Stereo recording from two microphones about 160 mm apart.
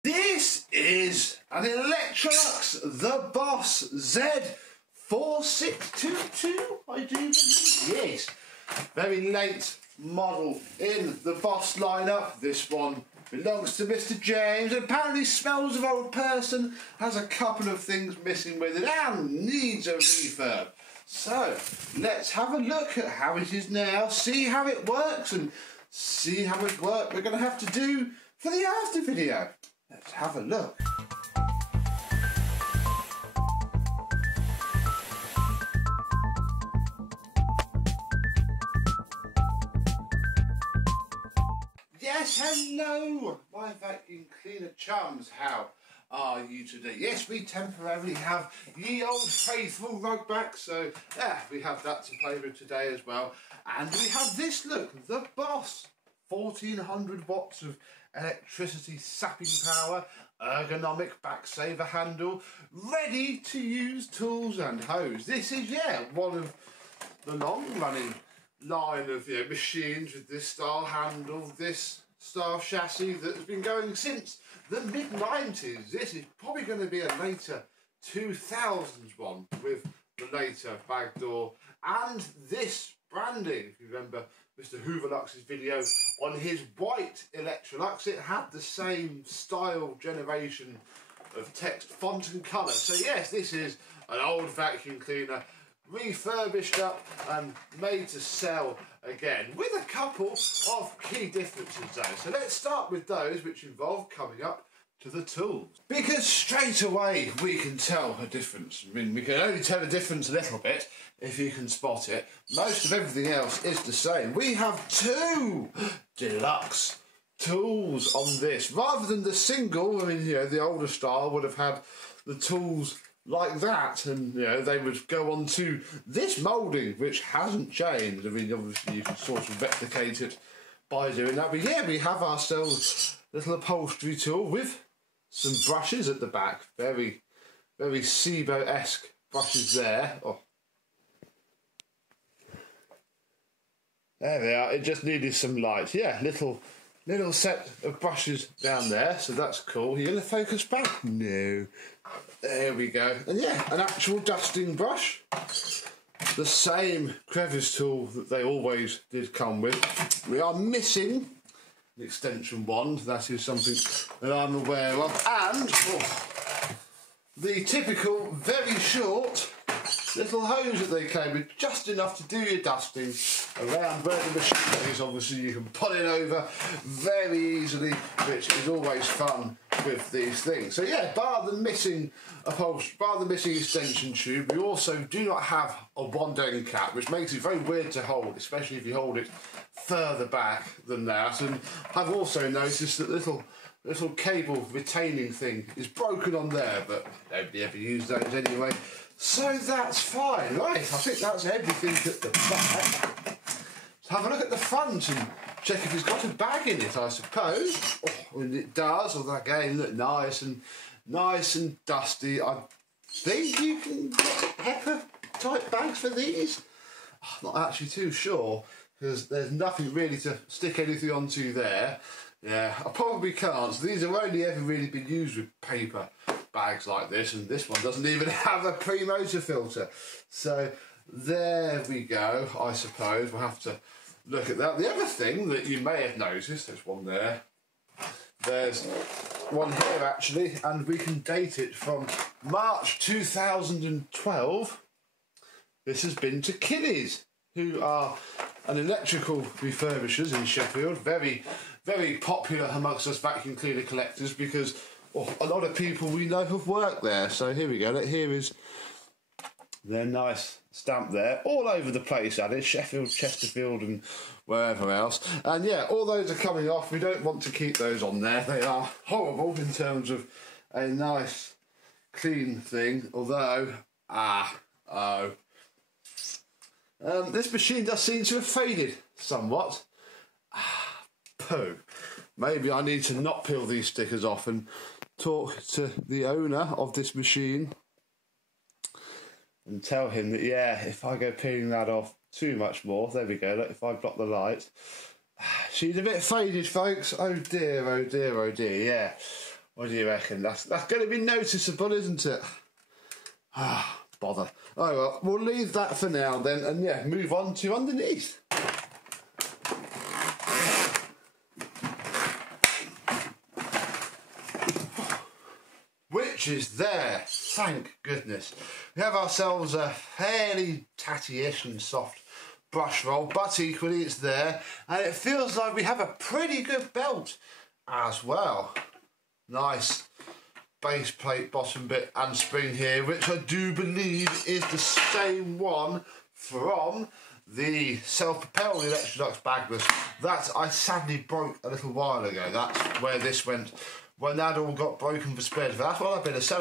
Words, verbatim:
This is an Electrolux The Boss Z four six two two, I do believe. Yes, very late model in the Boss lineup. This one belongs to Mister James. It apparently smells of old person, has a couple of things missing with it and needs a refurb. So let's have a look at how it is now, see how it works and see how much work we're going to have to do for the after video. Let's have a look. Yes, hello, my vacuum cleaner chums. How are you today? Yes, we temporarily have ye old faithful rug back, so yeah, we have that to play with today as well. And we have this look, the Boss, fourteen hundred watts of electricity sapping power, ergonomic back saver handle, ready to use tools and hose. This is, yeah, one of the long running line of you know, machines with this style handle, this style chassis that has been going since the mid nineties. This is probably going to be a later two thousands one with the later bag door and this branding. If you remember Mister Hooverlux's video on his white Electrolux, it had the same style generation of text, font and colour. So yes, this is an old vacuum cleaner refurbished up and made to sell again with a couple of key differences though. So let's start with those which involve coming up to the tools, because straight away we can tell a difference. I mean, we can only tell a difference a little bit if you can spot it. Most of everything else is the same. We have two deluxe tools on this rather than the single. I mean, you know, the older style would have had the tools like that, and you know they would go on to this moulding which hasn't changed. I mean, obviously you can sort of replicate it by doing that, but yeah, we have ourselves a little upholstery tool with some brushes at the back, very very Sebo-esque brushes there. Oh, there they are. It just needed some light. Yeah, little little set of brushes down there, so that's cool. You're going to focus back? No. There we go. And yeah, an actual dusting brush. The same crevice tool that they always did come with. We are missing an extension wand. That is something that I'm aware of. And oh, the typical very short little hose that they came with, just enough to do your dusting around where the machine is. Obviously you can pull it over very easily, which is always fun with these things. So yeah, bar the missing upholstery, bar the missing extension tube, we also do not have a wand end cap, which makes it very weird to hold, especially if you hold it further back than that, and I've also noticed that little little cable retaining thing is broken on there, but nobody ever used those anyway, so that's fine. Right, I think that's everything at the back. Let's have a look at the front and check if it's got a bag in it, I suppose. Oh, and it does, although again, look nice and nice and dusty. I think you can get HEPA type bags for these. I'm not actually too sure, because there's nothing really to stick anything onto there. Yeah, I probably can't. So these have only ever really been used with paper bags like this, and this one doesn't even have a pre-motor filter. So there we go, I suppose. We'll have to look at that. The other thing that you may have noticed, there's one there. There's one here actually, and we can date it from March two thousand twelve. This has been to Kinney's, who are an electrical refurbishers in Sheffield, very, very popular amongst us vacuum cleaner collectors, because oh, a lot of people we know have worked there. So here we go, here is their nice stamp there, all over the place, that is, Sheffield, Chesterfield and wherever else. And yeah, all those are coming off. We don't want to keep those on there. They are horrible in terms of a nice, clean thing, although, ah, oh, Um, this machine does seem to have faded somewhat. Ah, poo. Maybe I need to not peel these stickers off and talk to the owner of this machine and tell him that, yeah, if I go peeling that off too much more, there we go, look, if I block the light, she's a bit faded, folks. Oh dear, oh dear, oh dear, yeah. What do you reckon? That's, that's going to be noticeable, isn't it? Ah. Bother. Oh well, we'll leave that for now then, and yeah, move on to underneath. Which is there, thank goodness. We have ourselves a fairly tatty-ish and soft brush roll, but equally it's there, and it feels like we have a pretty good belt as well. Nice base plate bottom bit and spring here, which I do believe is the same one from the self-propelled Electrolux bagless that I sadly broke a little while ago. That's where this went when that all got broken for spares. That's what I've been selling.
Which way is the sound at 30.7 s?
Centre (ahead or behind).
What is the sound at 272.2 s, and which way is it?
Speech, 5° left (ahead or behind).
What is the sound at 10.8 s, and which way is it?
Speech, 20° right (ahead or behind).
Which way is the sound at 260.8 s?
50° left (ahead or behind).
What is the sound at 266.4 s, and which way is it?
Speech, 15° left (ahead or behind).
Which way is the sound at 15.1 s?
10° left (ahead or behind).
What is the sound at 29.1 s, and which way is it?
Speech, 15° left (ahead or behind).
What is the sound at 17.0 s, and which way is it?
Speech, centre (ahead or behind).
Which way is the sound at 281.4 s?
15° left (ahead or behind).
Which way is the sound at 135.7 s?
40° left (ahead or behind).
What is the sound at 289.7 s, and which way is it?
Speech, 45° left (ahead or behind).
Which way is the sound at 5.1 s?
5° left (ahead or behind).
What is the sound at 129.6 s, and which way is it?
A man's voice, 30° left (ahead or behind).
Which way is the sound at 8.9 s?
5° right (ahead or behind).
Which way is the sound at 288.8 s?
35° left (ahead or behind).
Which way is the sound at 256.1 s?
35° left (ahead or behind).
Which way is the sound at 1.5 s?
5° left (ahead or behind).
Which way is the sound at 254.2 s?
45° left (ahead or behind).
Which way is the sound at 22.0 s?
5° right (ahead or behind).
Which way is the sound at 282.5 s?
35° left (ahead or behind).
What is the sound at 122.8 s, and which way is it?
A man's voice, 35° left (ahead or behind).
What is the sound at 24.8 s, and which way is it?
Speech, 15° left (ahead or behind).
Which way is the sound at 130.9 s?
35° left (ahead or behind).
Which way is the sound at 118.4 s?
35° left (ahead or behind).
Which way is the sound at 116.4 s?
40° left (ahead or behind).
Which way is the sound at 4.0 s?
15° left (ahead or behind).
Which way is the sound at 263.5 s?
45° left (ahead or behind).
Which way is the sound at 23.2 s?
Centre (ahead or behind).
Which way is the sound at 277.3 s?
15° left (ahead or behind).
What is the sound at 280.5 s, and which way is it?
Gasp, 30° left (ahead or behind).